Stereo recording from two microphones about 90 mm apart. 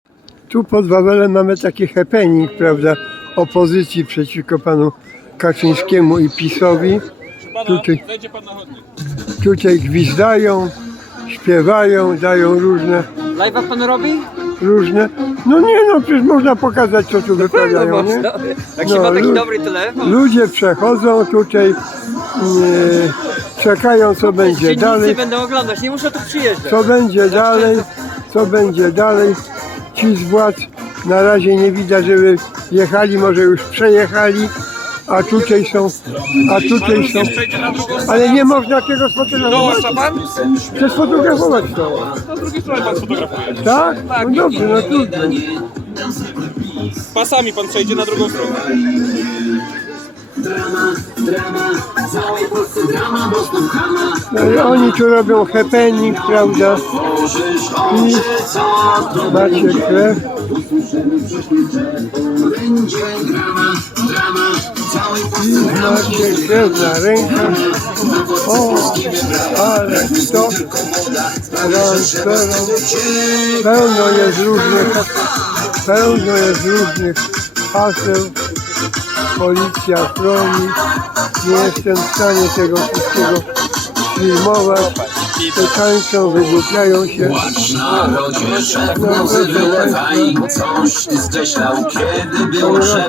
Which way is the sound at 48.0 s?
25° right (ahead or behind).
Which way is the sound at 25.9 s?
30° right (ahead or behind).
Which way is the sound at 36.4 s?
5° right (ahead or behind).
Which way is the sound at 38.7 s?
30° left (ahead or behind).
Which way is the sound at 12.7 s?
20° left (ahead or behind).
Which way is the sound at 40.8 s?
25° left (ahead or behind).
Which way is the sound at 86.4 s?
5° right (ahead or behind).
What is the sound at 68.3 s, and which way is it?
Speech, centre (ahead or behind).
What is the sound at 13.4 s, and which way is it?
A man's voice, 60° right (ahead or behind).